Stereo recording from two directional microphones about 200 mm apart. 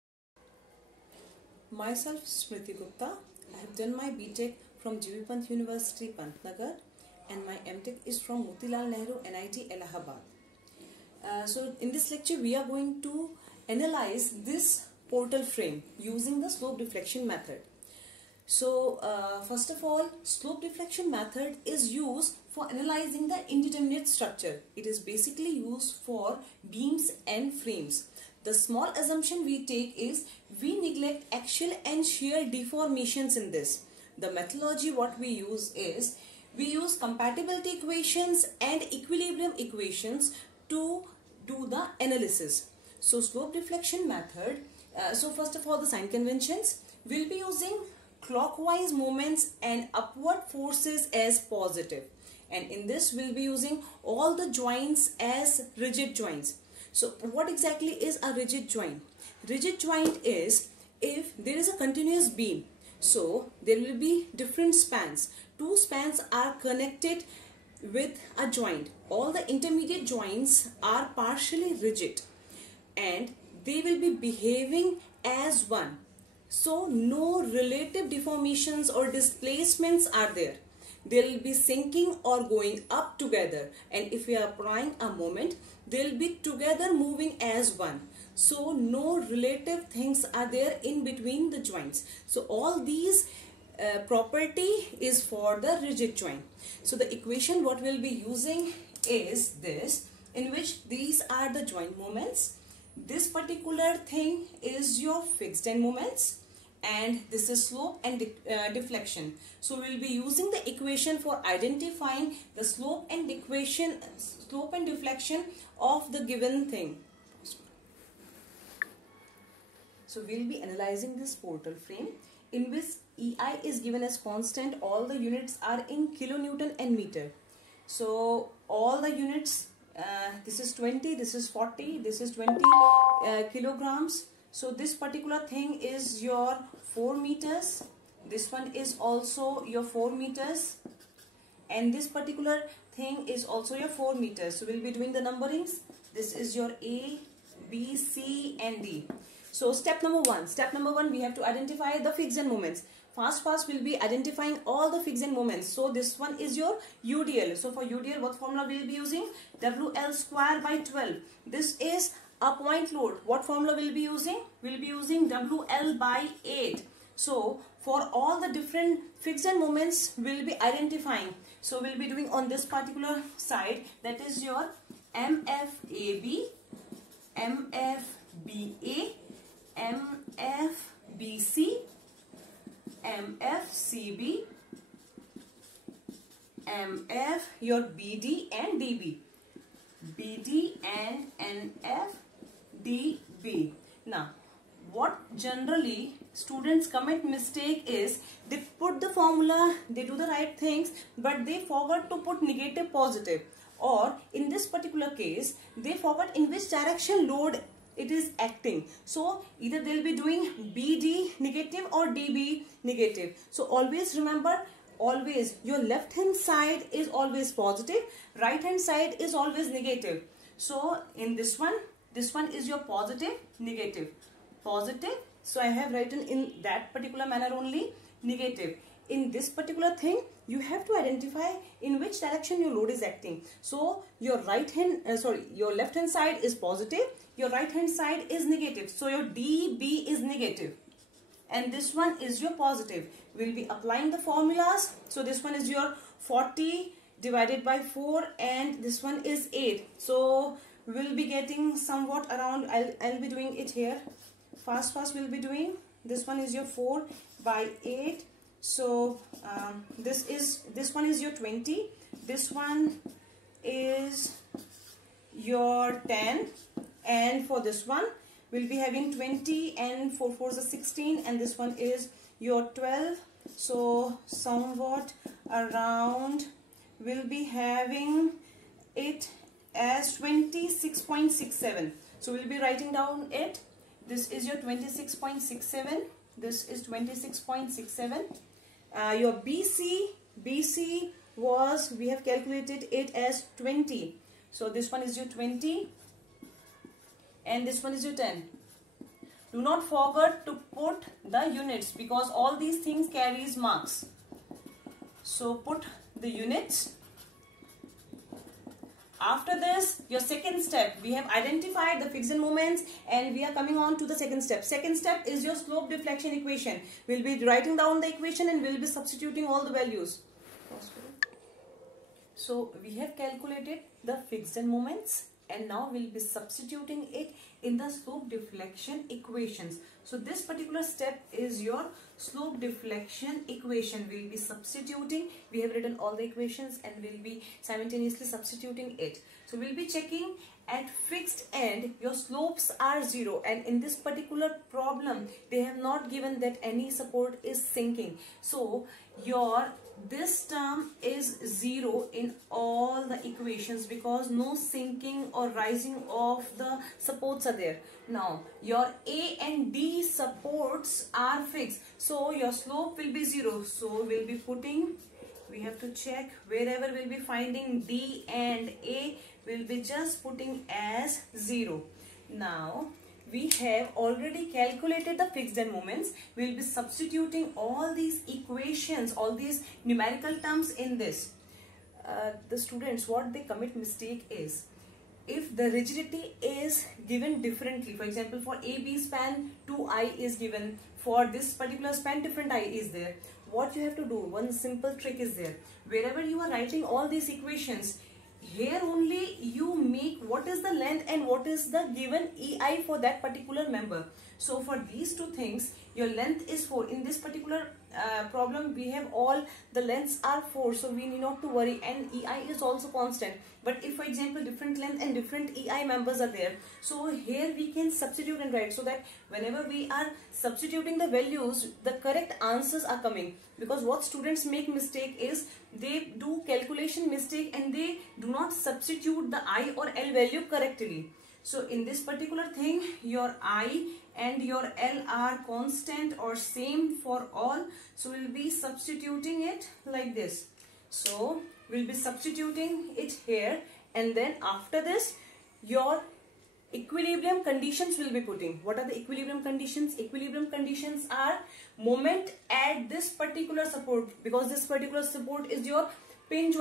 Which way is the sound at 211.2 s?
15° right (ahead or behind).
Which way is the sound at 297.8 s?
5° right (ahead or behind).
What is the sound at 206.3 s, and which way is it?
Speech, 15° right (ahead or behind).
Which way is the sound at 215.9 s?
20° right (ahead or behind).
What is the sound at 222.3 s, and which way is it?
Speech, 5° right (ahead or behind).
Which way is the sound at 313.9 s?
20° right (ahead or behind).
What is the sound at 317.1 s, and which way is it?
Speech, 20° right (ahead or behind).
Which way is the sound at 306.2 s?
Centre (ahead or behind).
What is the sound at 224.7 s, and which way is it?
Speech, 5° right (ahead or behind).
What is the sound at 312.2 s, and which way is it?
A woman's voice, 20° right (ahead or behind).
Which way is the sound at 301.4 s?
Centre (ahead or behind).